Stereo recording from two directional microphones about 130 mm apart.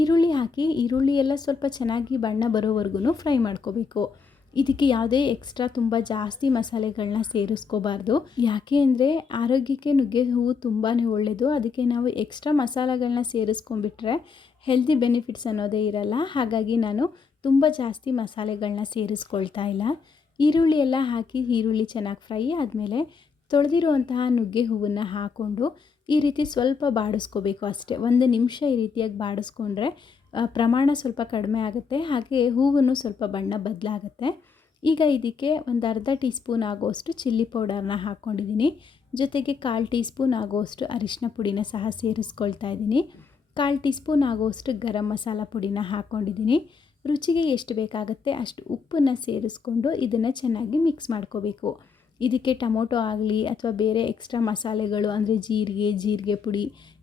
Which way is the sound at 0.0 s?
30° left (ahead or behind).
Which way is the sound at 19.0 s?
40° left (ahead or behind).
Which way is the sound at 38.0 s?
40° left (ahead or behind).